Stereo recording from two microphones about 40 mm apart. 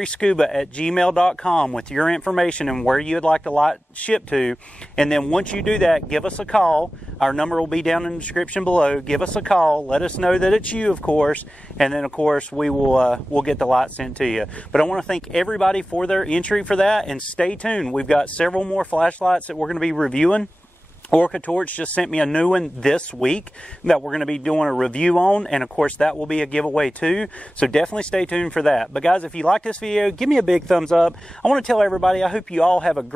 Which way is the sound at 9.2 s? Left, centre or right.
Left.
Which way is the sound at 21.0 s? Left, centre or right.
Left.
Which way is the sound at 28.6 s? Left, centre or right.
Centre.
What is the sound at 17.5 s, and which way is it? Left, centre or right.
Speech, left.